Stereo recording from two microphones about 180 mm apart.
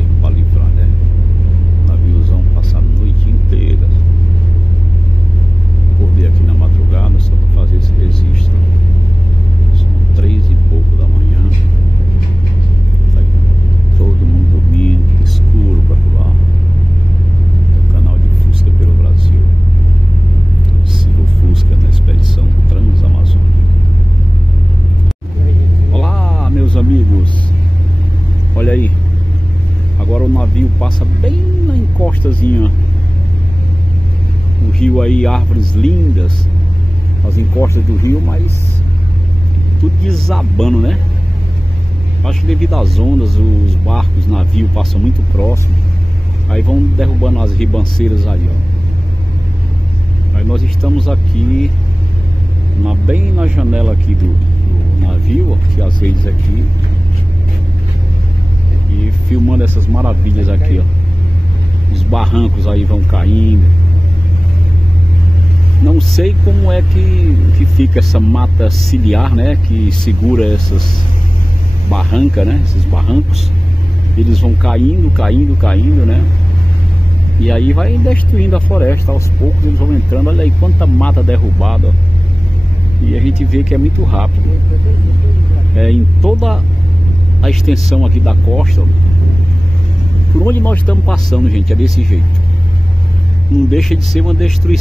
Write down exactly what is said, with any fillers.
para livrar, né? O naviozão passar a noite inteira. Acordei aqui na madrugada só para fazer esse registro. São três e pouco da manhã. Tá aí, todo mundo dormindo, escuro para pular. É o canal de Fusca pelo Brasil. Siga o Fusca na expedição Transamazônica. Olá, meus amigos. Olha aí. Agora o navio passa bem na encostazinha. O rio aí, árvores lindas, as encostas do rio, mas tudo desabando, né? Acho que devido às ondas, os barcos, navio passam muito próximo. Aí vão derrubando as ribanceiras aí, ó. Aí nós estamos aqui, na, bem na janela aqui do, do navio, ó, que as redes aqui. E filmando essas maravilhas aqui, ó. Os barrancos aí vão caindo. Não sei como é que, que fica essa mata ciliar, né? Que segura essas barrancas, né? Esses barrancos. Eles vão caindo, caindo, caindo, né? E aí vai destruindo a floresta. Aos poucos eles vão entrando. Olha aí quanta mata derrubada, ó. E a gente vê que é muito rápido. É, em toda a extensão aqui da costa, ó, por onde nós estamos passando, gente, é desse jeito. Não deixa de ser uma destruição.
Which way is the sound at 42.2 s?
Centre (ahead or behind).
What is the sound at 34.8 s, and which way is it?
Speech, 5° left (ahead or behind).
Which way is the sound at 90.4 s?
10° left (ahead or behind).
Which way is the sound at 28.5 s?
10° left (ahead or behind).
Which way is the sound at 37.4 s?
15° left (ahead or behind).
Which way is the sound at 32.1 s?
10° left (ahead or behind).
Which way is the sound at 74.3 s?
Centre (ahead or behind).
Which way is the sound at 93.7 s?
Centre (ahead or behind).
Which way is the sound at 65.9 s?
Centre (ahead or behind).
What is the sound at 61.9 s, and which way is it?
Speech, centre (ahead or behind).